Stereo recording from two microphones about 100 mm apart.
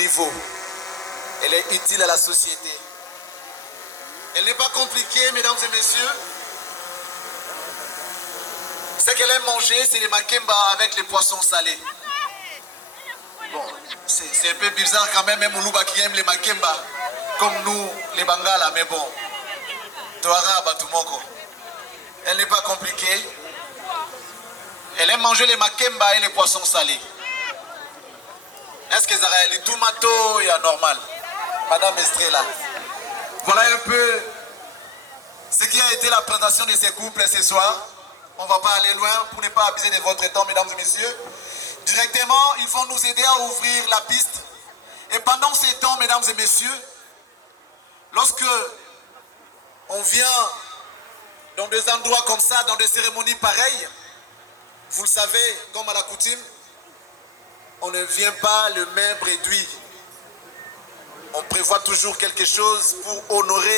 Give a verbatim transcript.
niveau. Elle est utile à la société. Elle n'est pas compliquée, mesdames et messieurs. Ce qu'elle aime manger, c'est les makemba avec les poissons salés. Bon, c'est un peu bizarre quand même, même Moulouba qui aime les makemba, comme nous, les Bangala, mais bon. Elle n'est pas compliquée. Elle aime manger les makemba et les poissons salés. Est-ce que ça a les tomatos, il y a normal? Madame Estrella. Voilà un peu ce qui a été la présentation de ces couples ce soir. On ne va pas aller loin pour ne pas abuser de votre temps, mesdames et messieurs. Directement, ils vont nous aider à ouvrir la piste. Et pendant ces temps, mesdames et messieurs, lorsque on vient dans des endroits comme ça, dans des cérémonies pareilles, vous le savez, comme à la coutume, on ne vient pas le même réduit. On prévoit toujours quelque chose pour honorer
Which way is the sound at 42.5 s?
35° left (ahead or behind).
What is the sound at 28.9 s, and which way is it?
A man's voice, 10° left (ahead or behind).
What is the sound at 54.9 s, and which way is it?
Music, 30° left (ahead or behind).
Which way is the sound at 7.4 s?
30° left (ahead or behind).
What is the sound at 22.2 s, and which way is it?
A man's voice, 15° right (ahead or behind).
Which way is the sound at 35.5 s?
30° left (ahead or behind).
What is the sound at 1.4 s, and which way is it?
Speech, 35° left (ahead or behind).